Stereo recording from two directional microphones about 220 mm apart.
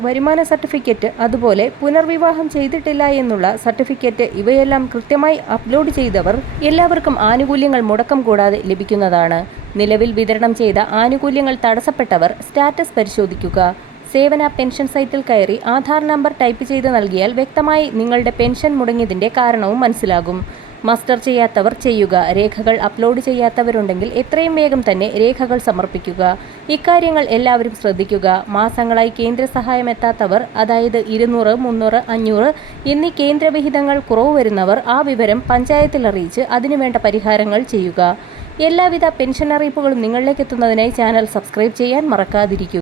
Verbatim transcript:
വരുമാന സർട്ടിഫിക്കറ്റ്, അതുപോലെ പുനർവിവാഹം ചെയ്തിട്ടില്ല എന്നുള്ള സർട്ടിഫിക്കറ്റ് ഇവയെല്ലാം കൃത്യമായി അപ്ലോഡ് ചെയ്തവർ എല്ലാവർക്കും ആനുകൂല്യങ്ങൾ മുടക്കം കൂടാതെ ലഭിക്കുന്നതാണ്. നിലവിൽ വിതരണം ചെയ്ത ആനുകൂല്യങ്ങൾ തടസ്സപ്പെട്ടവർ സ്റ്റാറ്റസ് പരിശോധിക്കുക. സേവന പെൻഷൻ സൈറ്റിൽ കയറി ആധാർ നമ്പർ ടൈപ്പ് ചെയ്ത് നൽകിയാൽ വ്യക്തമായി നിങ്ങളുടെ പെൻഷൻ മുടങ്ങിയതിൻ്റെ കാരണവും മനസ്സിലാകും. മസ്റ്റർ ചെയ്യാത്തവർ ചെയ്യുക. രേഖകൾ അപ്ലോഡ് ചെയ്യാത്തവരുണ്ടെങ്കിൽ എത്രയും വേഗം തന്നെ രേഖകൾ സമർപ്പിക്കുക. ഇക്കാര്യങ്ങൾ എല്ലാവരും ശ്രദ്ധിക്കുക. മാസങ്ങളായി കേന്ദ്ര സഹായം എത്താത്തവർ, അതായത് ഇരുന്നൂറ്, മുന്നൂറ്, അഞ്ഞൂറ് എന്നീ കേന്ദ്രവിഹിതങ്ങൾ കുറവ് വരുന്നവർ ആ വിവരം പഞ്ചായത്തിൽ അറിയിച്ച് അതിനുവേണ്ട പരിഹാരങ്ങൾ ചെയ്യുക. എല്ലാവിധ പെൻഷൻ അറിയിപ്പുകളും നിങ്ങളിലേക്ക് എത്തുന്നതിനായി ചാനൽ സബ്സ്ക്രൈബ് ചെയ്യാൻ മറക്കാതിരിക്കുക.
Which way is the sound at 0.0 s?
25° right (ahead or behind).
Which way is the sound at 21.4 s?
20° right (ahead or behind).